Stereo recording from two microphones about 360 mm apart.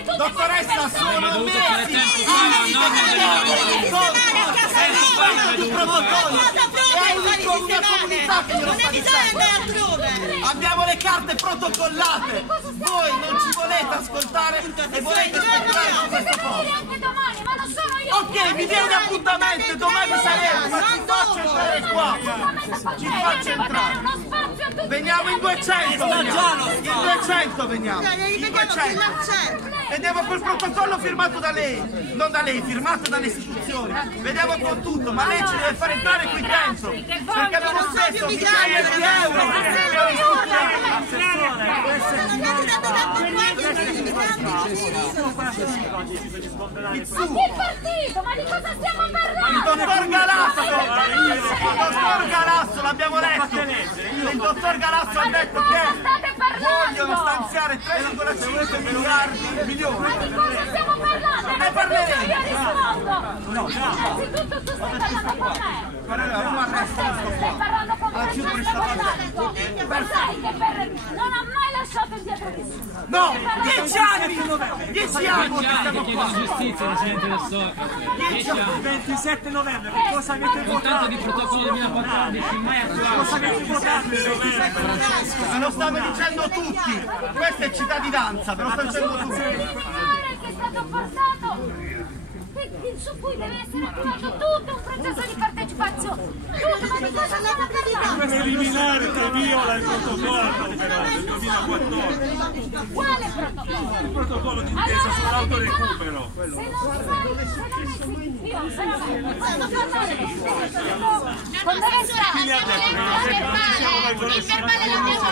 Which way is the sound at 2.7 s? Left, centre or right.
Right.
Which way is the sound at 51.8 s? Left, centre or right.
Centre.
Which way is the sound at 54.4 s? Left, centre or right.
Centre.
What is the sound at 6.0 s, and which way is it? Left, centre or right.
Speech, right.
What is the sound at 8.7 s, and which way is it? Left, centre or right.
Speech, right.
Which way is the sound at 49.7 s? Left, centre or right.
Centre.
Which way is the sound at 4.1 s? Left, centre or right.
Right.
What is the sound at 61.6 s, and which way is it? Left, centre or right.
A man's voice, centre.